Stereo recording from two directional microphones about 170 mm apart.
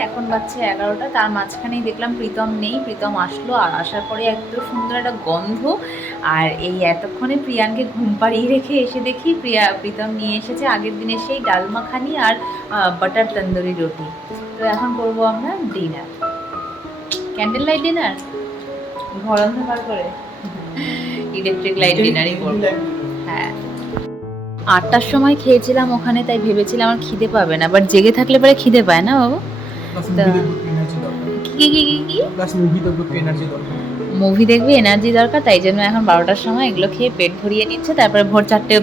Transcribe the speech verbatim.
এখন বাজছে এগারোটা। তার মাঝখানেই দেখলাম প্রীতম নেই, প্রীতম আসলো আর আসার পরে এত সুন্দর একটা গন্ধ। আর এই এতক্ষণে প্রিয়ানকে ঘুম পাড়িয়ে রেখে এসে দেখি প্রিয়া প্রীতম নিয়ে এসেছে আগের দিনের সেই ডাল মাখানি আর বাটার তন্দুরি রুটি। তো এখন করব আমরা ডিনার, ক্যান্ডেল লাইট ডিনার, ঘর অন্ধকার করে ইলেকট্রিক লাইট ডিনারই করবো। হ্যাঁ, আটটার সময় খেয়েছিলাম ওখানে, তাই ভেবেছিলাম আমার খিদে পাবে না, বাট জেগে থাকলে পরে খিদে পায় না বাবু। কি কি কি কি মুভি দেখবি, এনার্জি দরকার, তাই জন্য এখন বারোটার সময় এগুলো খেয়ে পেট ভরিয়ে নিচ্ছে, তারপরে ভোর চারটে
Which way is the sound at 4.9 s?
15° left (ahead or behind).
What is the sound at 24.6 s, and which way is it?
A woman's voice, 5° left (ahead or behind).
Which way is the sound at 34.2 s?
20° left (ahead or behind).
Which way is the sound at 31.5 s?
5° left (ahead or behind).